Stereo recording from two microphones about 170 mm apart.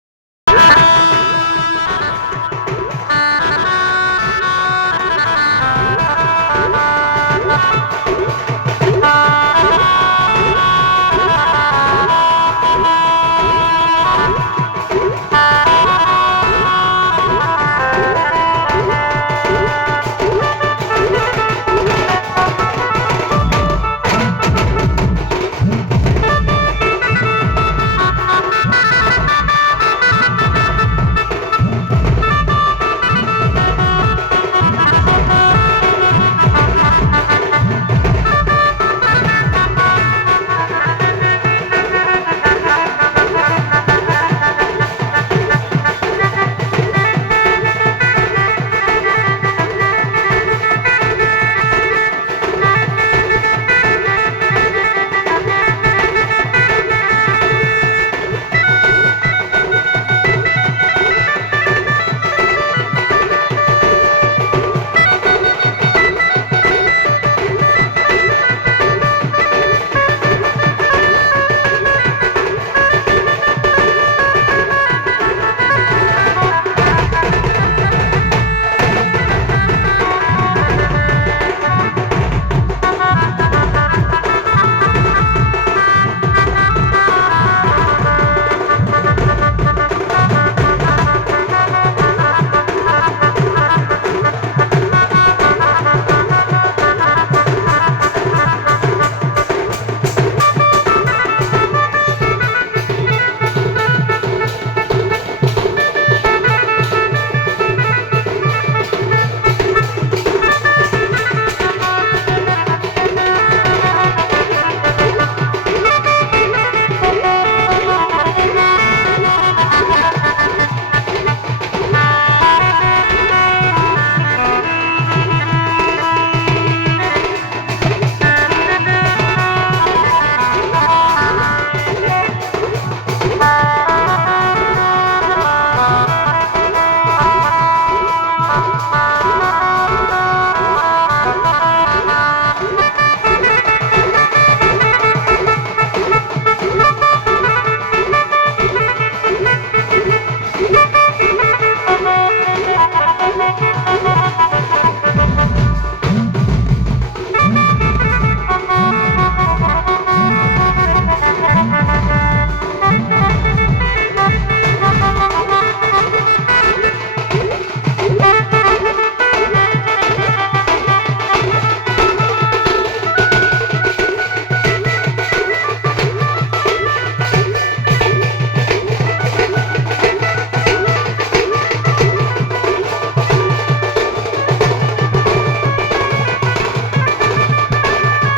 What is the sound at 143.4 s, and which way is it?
Music, 45° left (ahead or behind).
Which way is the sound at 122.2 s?
30° left (ahead or behind).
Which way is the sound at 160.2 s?
45° left (ahead or behind).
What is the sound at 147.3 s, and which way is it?
Music, 40° left (ahead or behind).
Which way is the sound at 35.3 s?
55° left (ahead or behind).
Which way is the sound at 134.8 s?
45° left (ahead or behind).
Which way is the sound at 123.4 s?
45° left (ahead or behind).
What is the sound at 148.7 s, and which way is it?
Music, 40° left (ahead or behind).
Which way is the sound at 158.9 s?
45° left (ahead or behind).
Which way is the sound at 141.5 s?
30° left (ahead or behind).